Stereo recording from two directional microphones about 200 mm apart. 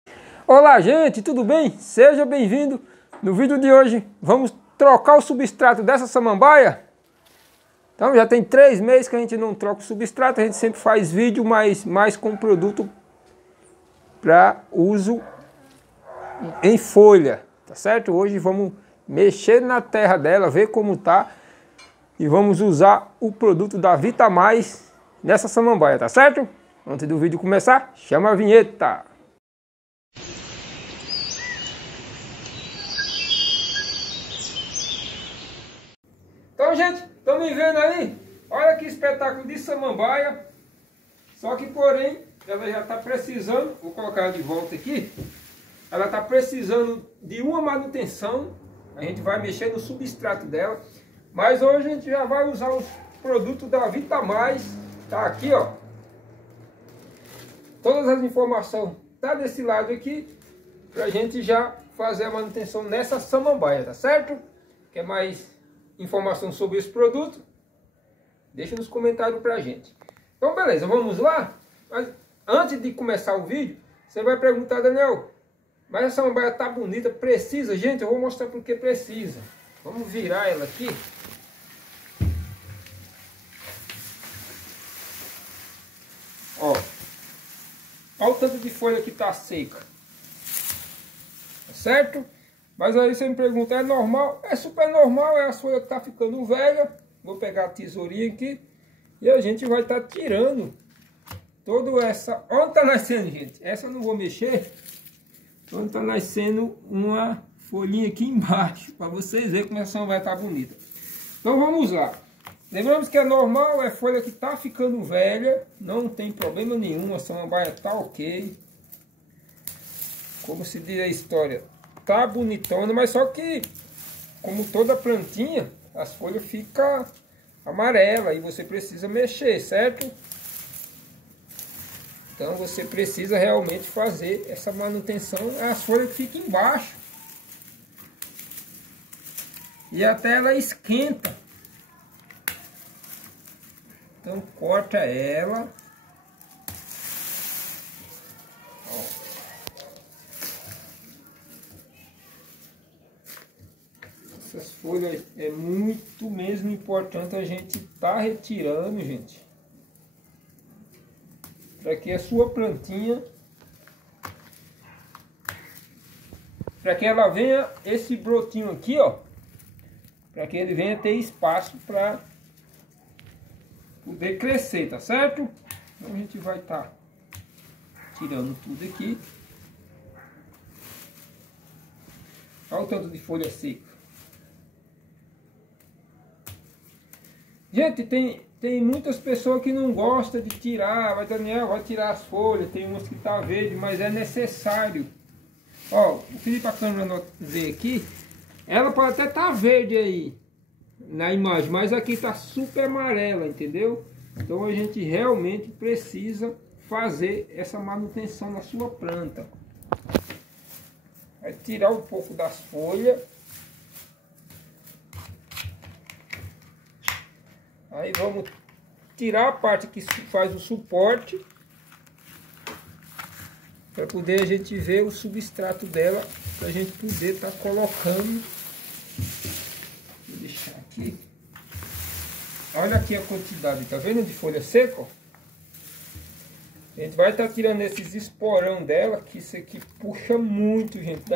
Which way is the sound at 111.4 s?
30° right (ahead or behind).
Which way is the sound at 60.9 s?
5° right (ahead or behind).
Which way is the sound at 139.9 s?
55° right (ahead or behind).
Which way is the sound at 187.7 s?
25° right (ahead or behind).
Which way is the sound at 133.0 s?
50° right (ahead or behind).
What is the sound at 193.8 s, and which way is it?
Speech, 40° right (ahead or behind).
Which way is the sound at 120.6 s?
50° right (ahead or behind).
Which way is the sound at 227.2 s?
55° right (ahead or behind).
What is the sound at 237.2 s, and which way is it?
Speech, 40° right (ahead or behind).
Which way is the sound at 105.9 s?
40° right (ahead or behind).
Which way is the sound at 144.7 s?
50° right (ahead or behind).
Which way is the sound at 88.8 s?
40° right (ahead or behind).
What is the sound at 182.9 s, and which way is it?
Speech, 30° right (ahead or behind).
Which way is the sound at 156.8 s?
35° right (ahead or behind).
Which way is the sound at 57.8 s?
10° right (ahead or behind).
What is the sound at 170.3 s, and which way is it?
Speech, 35° right (ahead or behind).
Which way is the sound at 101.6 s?
40° right (ahead or behind).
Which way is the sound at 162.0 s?
40° right (ahead or behind).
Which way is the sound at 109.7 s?
35° right (ahead or behind).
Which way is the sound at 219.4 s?
40° right (ahead or behind).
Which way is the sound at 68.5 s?
5° right (ahead or behind).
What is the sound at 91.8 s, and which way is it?
Speech, 55° right (ahead or behind).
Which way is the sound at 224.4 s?
55° right (ahead or behind).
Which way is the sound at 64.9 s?
5° right (ahead or behind).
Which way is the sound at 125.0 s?
50° right (ahead or behind).